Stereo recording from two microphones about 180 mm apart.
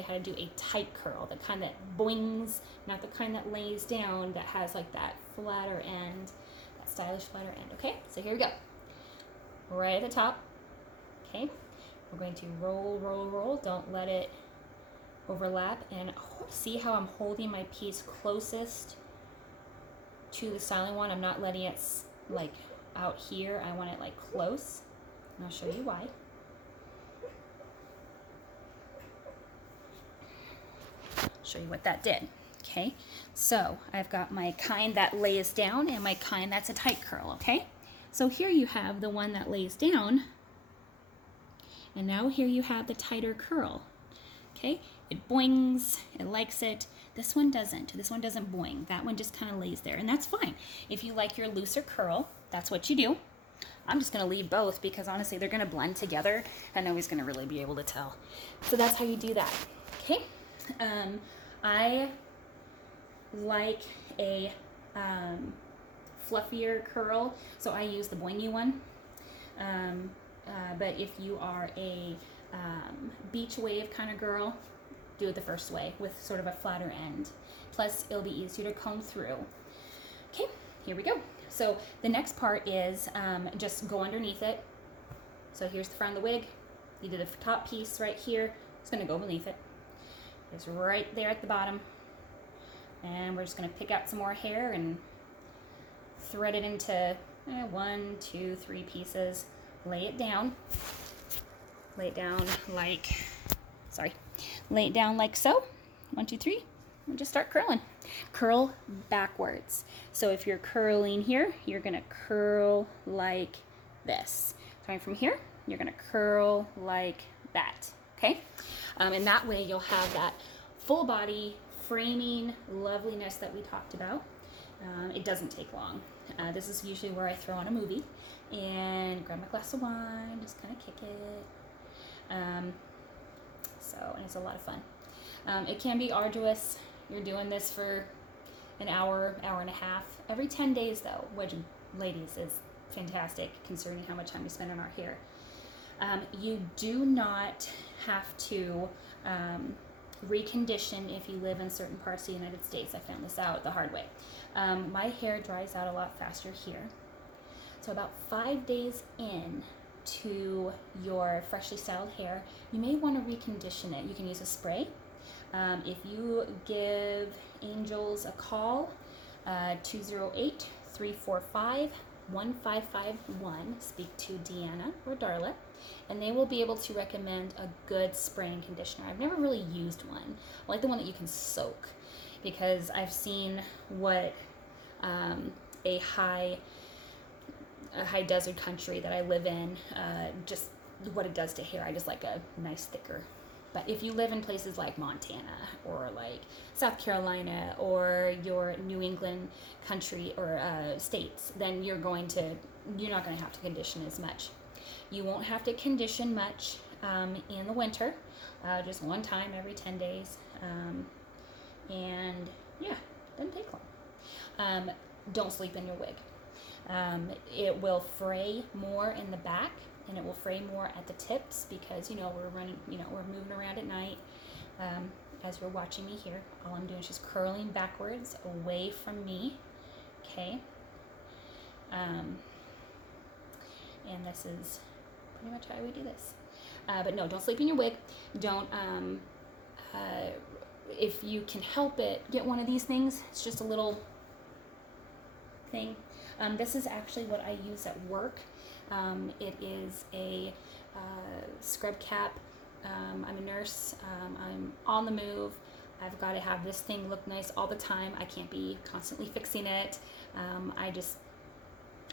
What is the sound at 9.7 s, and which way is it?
A woman's voice, 25° left (ahead or behind).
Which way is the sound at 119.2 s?
20° left (ahead or behind).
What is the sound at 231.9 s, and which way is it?
A woman's voice, 25° left (ahead or behind).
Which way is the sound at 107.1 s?
10° left (ahead or behind).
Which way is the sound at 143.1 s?
25° left (ahead or behind).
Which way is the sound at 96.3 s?
25° left (ahead or behind).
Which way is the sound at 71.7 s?
25° left (ahead or behind).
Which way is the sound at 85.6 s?
25° left (ahead or behind).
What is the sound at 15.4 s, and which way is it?
A woman's voice, 25° left (ahead or behind).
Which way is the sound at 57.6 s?
30° left (ahead or behind).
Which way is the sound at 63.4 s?
20° left (ahead or behind).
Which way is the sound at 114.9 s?
15° left (ahead or behind).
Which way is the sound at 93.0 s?
25° left (ahead or behind).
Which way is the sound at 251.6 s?
20° left (ahead or behind).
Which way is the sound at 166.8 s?
20° left (ahead or behind).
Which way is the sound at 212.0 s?
20° left (ahead or behind).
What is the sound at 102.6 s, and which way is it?
A woman's voice, 30° left (ahead or behind).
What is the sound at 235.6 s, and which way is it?
A woman's voice, 25° left (ahead or behind).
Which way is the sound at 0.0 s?
25° left (ahead or behind).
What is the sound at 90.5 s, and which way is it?
A woman's voice, 25° left (ahead or behind).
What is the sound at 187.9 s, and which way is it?
A woman's voice, 25° left (ahead or behind).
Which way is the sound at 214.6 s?
25° left (ahead or behind).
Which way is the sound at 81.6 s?
25° left (ahead or behind).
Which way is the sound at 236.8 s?
25° left (ahead or behind).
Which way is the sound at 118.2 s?
20° left (ahead or behind).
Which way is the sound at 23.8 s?
25° left (ahead or behind).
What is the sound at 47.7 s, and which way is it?
A woman's voice, 35° left (ahead or behind).